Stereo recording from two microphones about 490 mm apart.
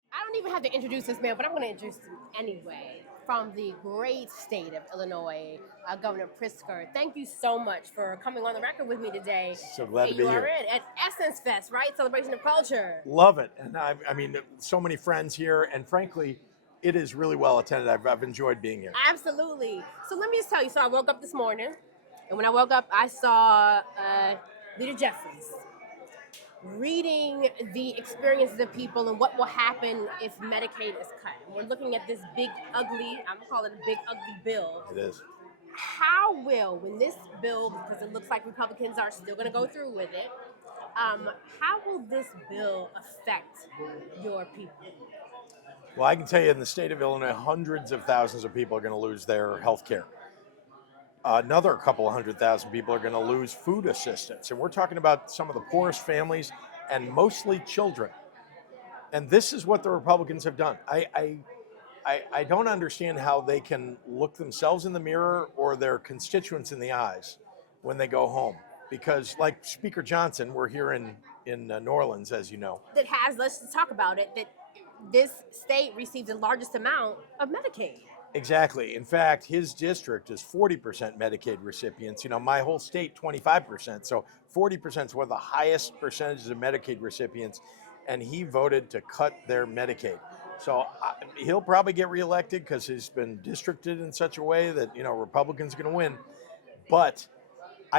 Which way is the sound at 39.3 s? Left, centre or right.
Right.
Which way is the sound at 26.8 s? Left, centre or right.
Right.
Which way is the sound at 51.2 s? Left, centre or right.
Left.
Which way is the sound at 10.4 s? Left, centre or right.
Right.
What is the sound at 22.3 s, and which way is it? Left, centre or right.
Speech, right.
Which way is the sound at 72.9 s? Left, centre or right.
Right.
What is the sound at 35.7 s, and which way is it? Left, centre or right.
A woman's voice, right.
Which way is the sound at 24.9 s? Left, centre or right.
Centre.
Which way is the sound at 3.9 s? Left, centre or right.
Right.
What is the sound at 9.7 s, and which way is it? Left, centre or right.
A man's voice, left.